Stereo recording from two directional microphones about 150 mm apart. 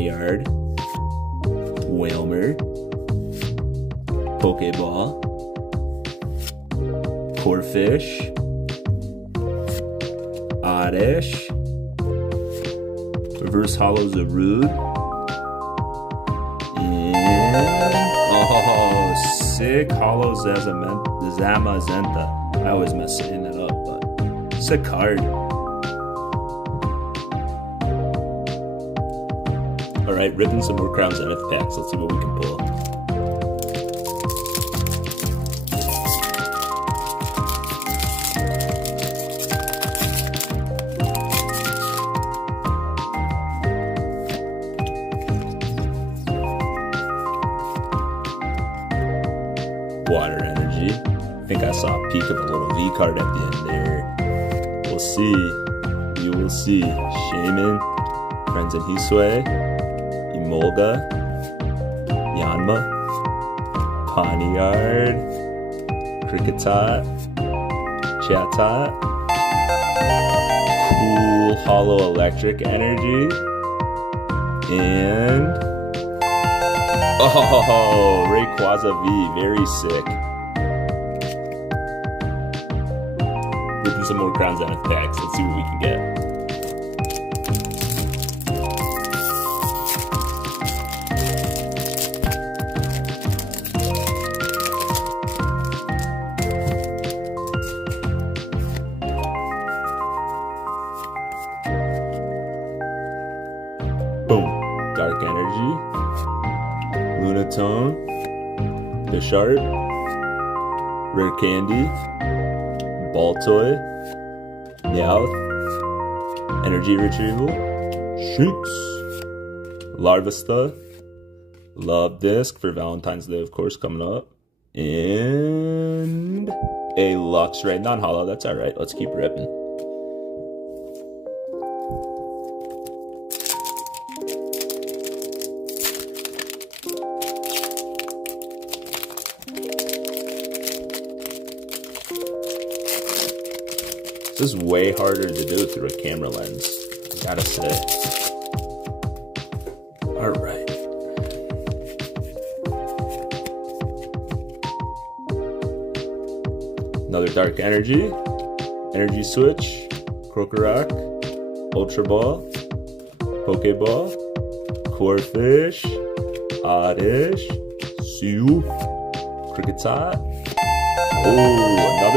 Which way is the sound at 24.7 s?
90° right.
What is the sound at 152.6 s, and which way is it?
Music, centre (ahead or behind).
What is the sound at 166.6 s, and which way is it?
Speech, 35° right (ahead or behind).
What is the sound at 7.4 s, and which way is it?
Speech, 90° right.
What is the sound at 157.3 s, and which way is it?
Speech, 35° right (ahead or behind).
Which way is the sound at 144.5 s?
30° right (ahead or behind).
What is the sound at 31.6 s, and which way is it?
Speech, centre (ahead or behind).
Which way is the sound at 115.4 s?
Centre (ahead or behind).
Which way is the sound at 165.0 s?
30° right (ahead or behind).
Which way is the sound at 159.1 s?
30° right (ahead or behind).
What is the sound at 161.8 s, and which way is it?
Speech, 35° right (ahead or behind).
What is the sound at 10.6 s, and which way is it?
Music, 90° right.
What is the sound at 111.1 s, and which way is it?
Music, 35° right (ahead or behind).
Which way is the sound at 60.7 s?
35° right (ahead or behind).